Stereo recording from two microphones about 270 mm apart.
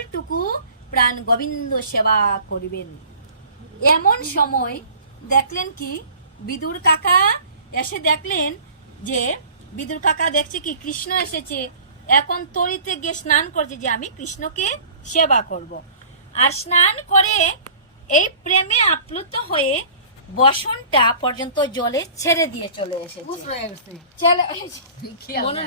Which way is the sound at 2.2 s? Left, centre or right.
Left.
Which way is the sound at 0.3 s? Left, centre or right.
Left.